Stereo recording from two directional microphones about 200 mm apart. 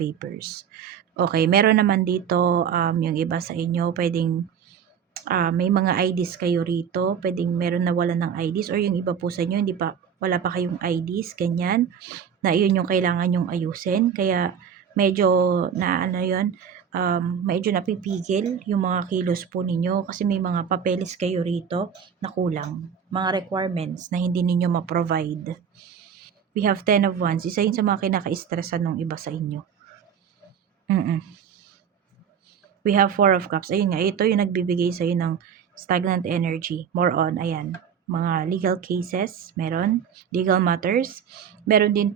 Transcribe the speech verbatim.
papers. Okay, meron naman dito, um, yung iba sa inyo pwedeng uh, may mga I Ds kayo rito, pwedeng meron nawalan ng I Ds, or yung iba po sa inyo hindi pa, wala pa kayong I Ds, ganyan, na yun yung kailangan yung ayusin, kaya medyo na ano yun, um, medyo napipigil yung mga kilos po ninyo kasi may mga papeles kayo rito na kulang, mga requirements na hindi ninyo ma-provide. We have ten of wands, isa yun sa mga kinaka-stressan ng iba sa inyo. Mm-mm. We have four of cups. Ayun nga, ito yung nagbibigay sa'yo ng stagnant energy. More on, ayan, mga legal cases, meron, legal matters. Meron din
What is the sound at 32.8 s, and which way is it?
Speech, 45° right (ahead or behind).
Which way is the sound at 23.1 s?
20° right (ahead or behind).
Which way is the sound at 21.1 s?
30° right (ahead or behind).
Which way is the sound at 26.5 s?
45° right (ahead or behind).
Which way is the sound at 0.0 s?
50° right (ahead or behind).